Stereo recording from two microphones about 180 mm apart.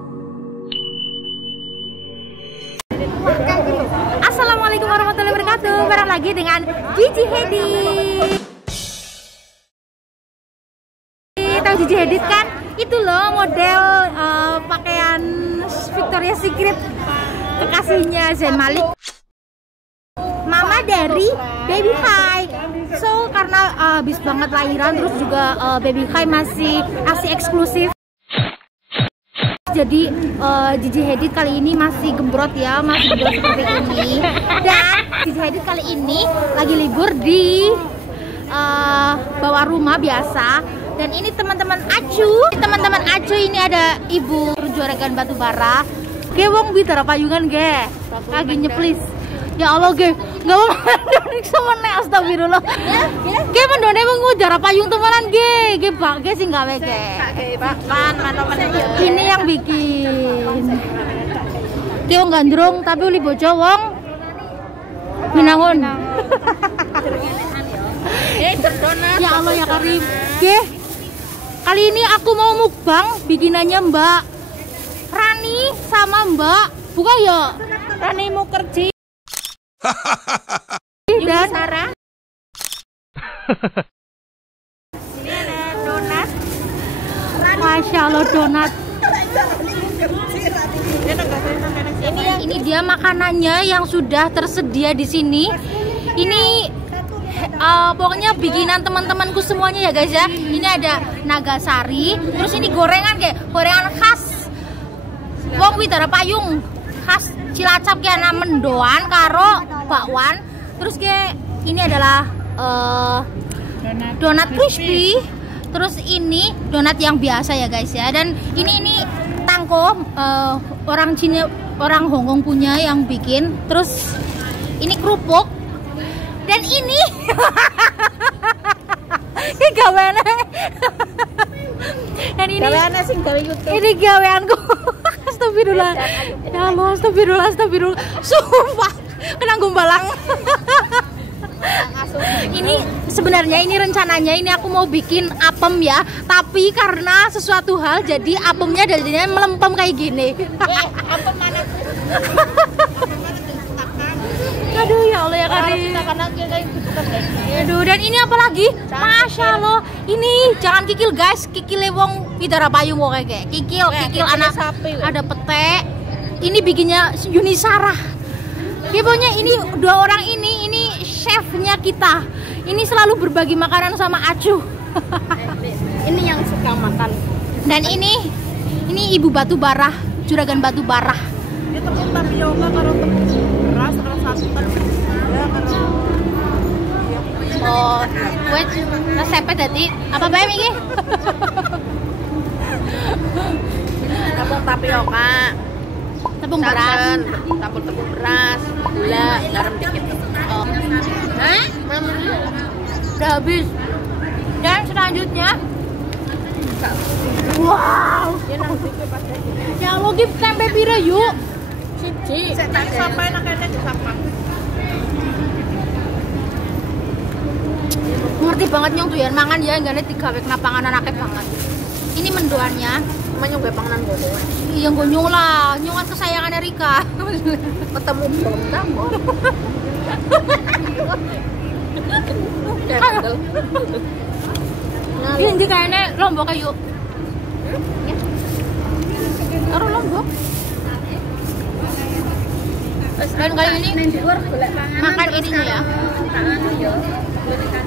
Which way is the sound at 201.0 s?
65° left (ahead or behind).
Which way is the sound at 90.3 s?
65° left (ahead or behind).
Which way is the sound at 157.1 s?
5° right (ahead or behind).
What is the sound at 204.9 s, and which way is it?
Speech, 10° left (ahead or behind).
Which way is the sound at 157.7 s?
5° right (ahead or behind).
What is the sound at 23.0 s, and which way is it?
A woman's voice, 15° right (ahead or behind).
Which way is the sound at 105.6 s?
5° right (ahead or behind).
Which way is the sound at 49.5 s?
5° right (ahead or behind).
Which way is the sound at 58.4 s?
65° right (ahead or behind).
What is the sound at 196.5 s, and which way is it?
A woman's voice, 5° right (ahead or behind).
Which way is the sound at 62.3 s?
15° right (ahead or behind).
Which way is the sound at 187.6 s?
5° right (ahead or behind).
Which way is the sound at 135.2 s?
5° right (ahead or behind).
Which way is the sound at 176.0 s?
65° left (ahead or behind).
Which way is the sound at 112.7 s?
10° right (ahead or behind).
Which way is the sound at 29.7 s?
10° right (ahead or behind).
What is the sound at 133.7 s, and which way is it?
Speech, 10° right (ahead or behind).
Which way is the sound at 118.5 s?
10° right (ahead or behind).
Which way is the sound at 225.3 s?
Centre (ahead or behind).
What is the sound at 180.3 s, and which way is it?
A woman's voice, centre (ahead or behind).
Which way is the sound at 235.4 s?
15° left (ahead or behind).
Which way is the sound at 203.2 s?
Centre (ahead or behind).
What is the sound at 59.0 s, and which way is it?
Speech, 10° right (ahead or behind).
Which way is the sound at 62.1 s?
30° right (ahead or behind).